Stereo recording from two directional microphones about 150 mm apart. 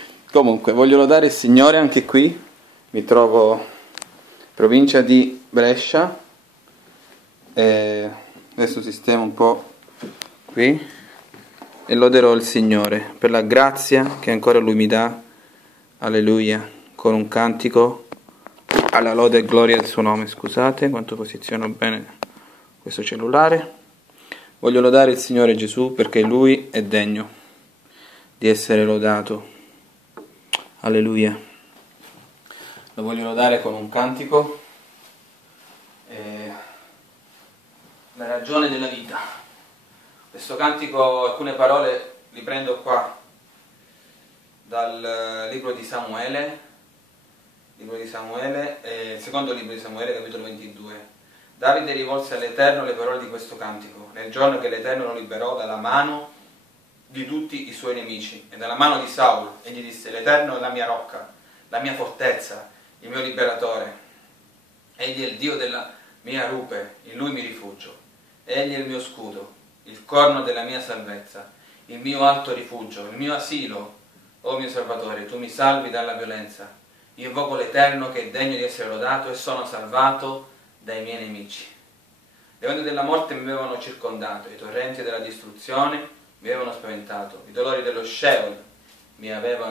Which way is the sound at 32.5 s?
30° left (ahead or behind).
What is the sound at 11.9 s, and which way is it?
Speech, 5° left (ahead or behind).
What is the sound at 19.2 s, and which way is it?
Speech, 10° left (ahead or behind).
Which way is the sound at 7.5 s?
30° right (ahead or behind).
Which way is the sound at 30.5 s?
15° left (ahead or behind).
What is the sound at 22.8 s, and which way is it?
Speech, 10° left (ahead or behind).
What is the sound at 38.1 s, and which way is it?
Speech, 10° left (ahead or behind).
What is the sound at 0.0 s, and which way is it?
Speech, 35° right (ahead or behind).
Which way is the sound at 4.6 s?
30° right (ahead or behind).